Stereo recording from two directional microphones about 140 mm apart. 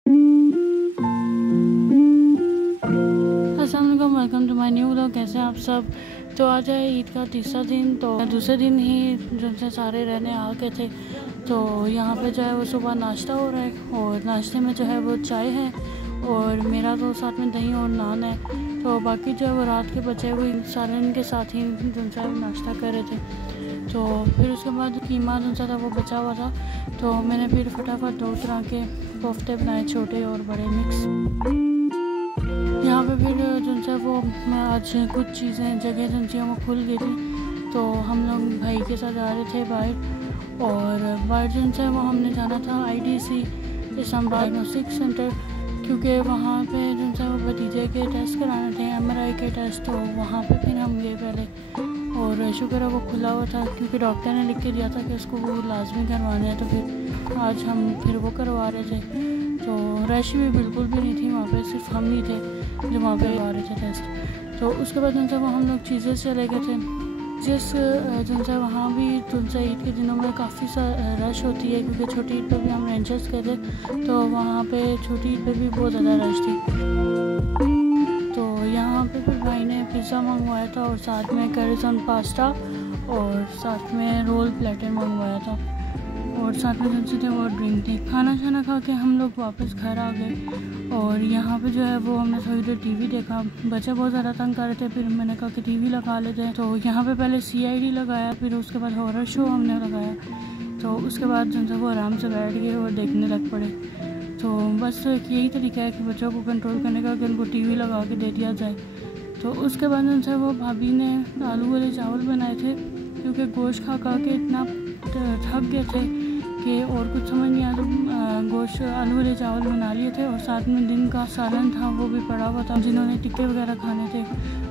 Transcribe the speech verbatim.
अस्सलाम वालेकुम, welcome to my new vlog. कैसे हैं आप सब? तो आज है ईद का तीसरा दिन। तो दूसरे दिन ही जिनसे सारे रहने आ गए थे, तो यहाँ पे जो है वो सुबह नाश्ता हो रहा है और नाश्ते में जो है वो चाय है और मेरा तो साथ में दही और नान है। तो बाकी जो है वो रात के बचे हुए सालन के साथ ही जिनसे नाश्ता कर रहे थे। तो फिर उसके बाद कीमा जिनसा था वो बचा हुआ था, तो मैंने फिर फटाफट दो तरह के कोफ्ते बनाए, छोटे और बड़े मिक्स। यहाँ पे फिर जिनसे वो आज कुछ चीज़ें जगह जिनसी वो खुल गई थी, तो हम लोग भाई के साथ जा रहे थे बाहर। और बाहर जिनसे वो हमने जाना था I D C Islamabad diagnostic centre, क्योंकि वहाँ पे जिनसे वो भतीजे के टेस्ट कराने थे, एम आर आई के टेस्ट। तो वहाँ पे फिर हम गए पहले, और शुक्र है वो खुला हुआ था, क्योंकि डॉक्टर ने लिख के दिया था कि उसको वो लाजमी करवाने हैं। तो फिर आज हम फिर वो करवा रहे थे। तो रश भी बिल्कुल भी नहीं थी वहाँ पे, सिर्फ हम ही थे जो वहाँ पे आ रहे थे टेस्ट। तो उसके बाद जिनसे वो हम लोग चीज़ें चले गए थे, जिस जिनसे वहाँ भी जिनसे ईद के दिनों में काफ़ी सा रश होती है, क्योंकि छोटी ईद पर भी हम रेंचर्स गए थे, तो वहाँ पे छोटी ईद पर भी बहुत ज़्यादा रश थी। तो यहाँ पे फिर भाई ने पिज़्ज़ा मंगवाया था और साथ में करीज़न पास्ता और साथ में रोल प्लेटर मंगवाया था और साथ में जिनसे थे वो ड्रिंक थी। खाना खाना खा के हम लोग वापस घर आ गए और यहाँ पे जो है वो हमने थोड़ी देर टीवी देखा। बच्चे बहुत ज़्यादा तंग कर रहे थे, फिर मैंने कहा कि टीवी लगा लेते हैं। तो यहाँ पे पहले सी आई डी लगाया, फिर उसके बाद हॉरर शो हमने लगाया। तो उसके बाद जिनसे वो आराम से बैठ गए और देखने लग पड़े। तो बस यही तरीका है कि बच्चों को कंट्रोल करने का, कि उनको टीवी लगा के दे दिया जाए। तो उसके बाद उनसे वो भाभी ने आलू वाले चावल बनाए थे, क्योंकि गोश्त खा खा के इतना थक गए थे कि और कुछ समझ नहीं आया। तो गोश्त आलू वाले चावल बना लिए थे और साथ में दिन का सालन था वो भी पड़ा हुआ था, जिन्होंने टिक्के वगैरह खाने थे।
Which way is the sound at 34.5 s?
60° right (ahead or behind).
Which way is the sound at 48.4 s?
45° right (ahead or behind).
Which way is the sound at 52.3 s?
40° right (ahead or behind).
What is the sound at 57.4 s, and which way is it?
Speech, 45° right (ahead or behind).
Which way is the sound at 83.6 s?
35° right (ahead or behind).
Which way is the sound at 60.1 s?
45° right (ahead or behind).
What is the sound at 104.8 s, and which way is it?
Speech, 25° right (ahead or behind).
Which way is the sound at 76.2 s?
5° right (ahead or behind).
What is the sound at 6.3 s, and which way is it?
A woman's voice, 65° right (ahead or behind).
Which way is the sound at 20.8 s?
60° right (ahead or behind).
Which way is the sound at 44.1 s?
45° right (ahead or behind).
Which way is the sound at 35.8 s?
50° right (ahead or behind).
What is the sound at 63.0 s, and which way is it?
A woman's voice, 45° right (ahead or behind).